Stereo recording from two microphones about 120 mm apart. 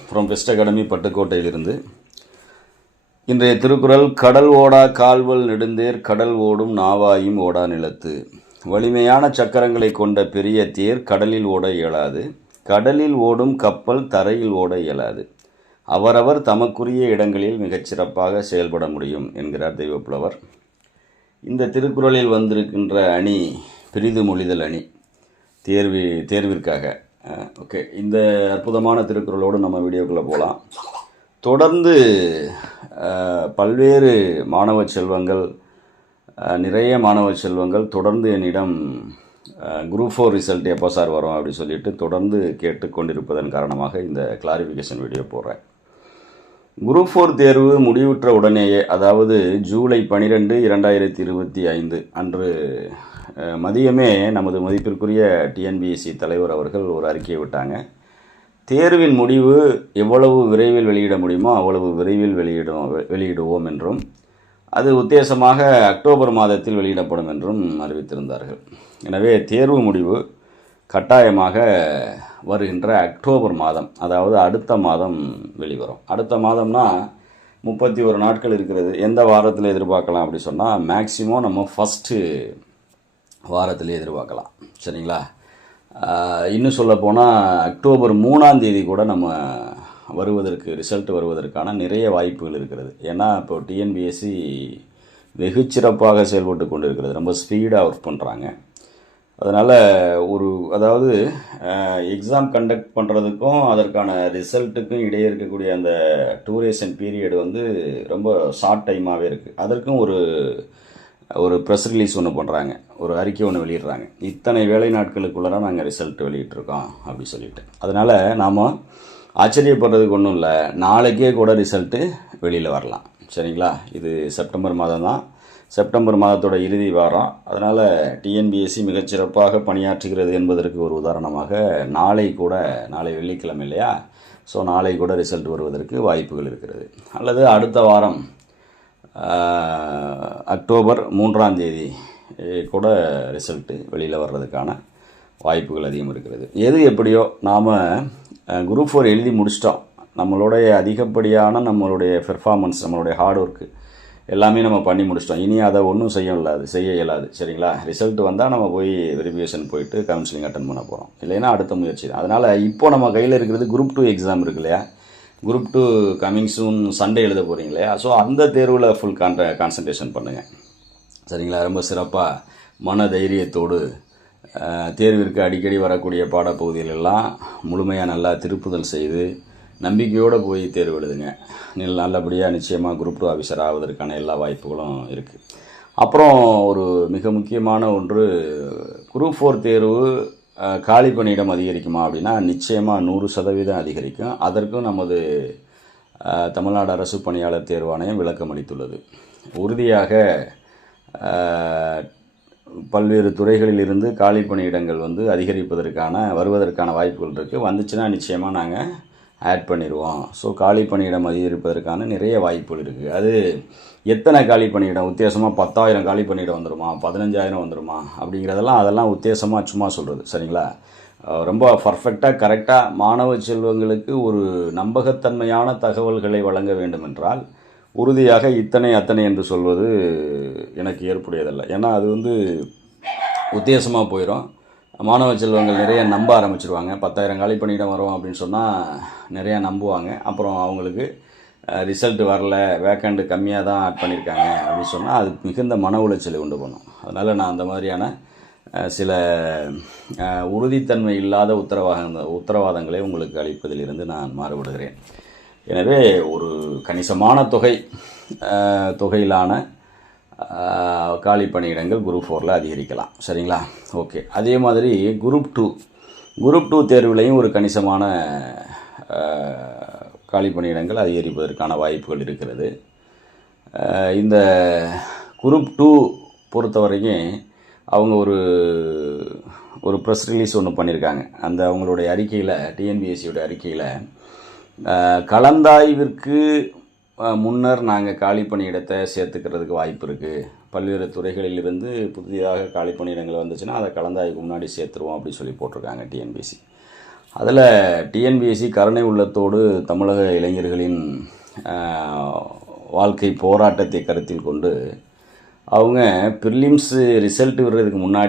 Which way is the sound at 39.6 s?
45° right (ahead or behind).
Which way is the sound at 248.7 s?
25° right (ahead or behind).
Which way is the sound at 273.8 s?
35° right (ahead or behind).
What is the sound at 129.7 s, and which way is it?
Speech, 50° right (ahead or behind).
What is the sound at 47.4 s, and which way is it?
Speech, 35° right (ahead or behind).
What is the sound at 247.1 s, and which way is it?
Speech, 45° right (ahead or behind).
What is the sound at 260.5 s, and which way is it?
A man's voice, 35° right (ahead or behind).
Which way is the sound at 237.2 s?
40° right (ahead or behind).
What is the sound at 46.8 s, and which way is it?
Speech, 30° right (ahead or behind).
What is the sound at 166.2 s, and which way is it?
Speech, 45° right (ahead or behind).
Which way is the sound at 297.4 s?
35° right (ahead or behind).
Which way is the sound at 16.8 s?
45° right (ahead or behind).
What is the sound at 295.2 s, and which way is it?
Speech, 30° right (ahead or behind).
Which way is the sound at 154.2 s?
45° right (ahead or behind).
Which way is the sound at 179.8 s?
45° right (ahead or behind).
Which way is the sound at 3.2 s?
35° right (ahead or behind).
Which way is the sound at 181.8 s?
35° right (ahead or behind).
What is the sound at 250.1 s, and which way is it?
A man's voice, 35° right (ahead or behind).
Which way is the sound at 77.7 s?
85° right.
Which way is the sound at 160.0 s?
30° right (ahead or behind).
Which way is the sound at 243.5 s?
40° right (ahead or behind).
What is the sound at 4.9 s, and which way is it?
Speech, 35° right (ahead or behind).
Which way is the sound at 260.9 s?
35° right (ahead or behind).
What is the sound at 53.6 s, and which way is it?
Speech, 25° right (ahead or behind).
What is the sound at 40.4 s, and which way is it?
Speech, 30° right (ahead or behind).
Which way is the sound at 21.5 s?
50° right (ahead or behind).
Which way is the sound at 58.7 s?
30° right (ahead or behind).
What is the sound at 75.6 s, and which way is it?
A man's voice, 45° right (ahead or behind).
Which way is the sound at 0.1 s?
40° right (ahead or behind).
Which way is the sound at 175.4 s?
45° right (ahead or behind).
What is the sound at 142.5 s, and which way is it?
Speech, 45° right (ahead or behind).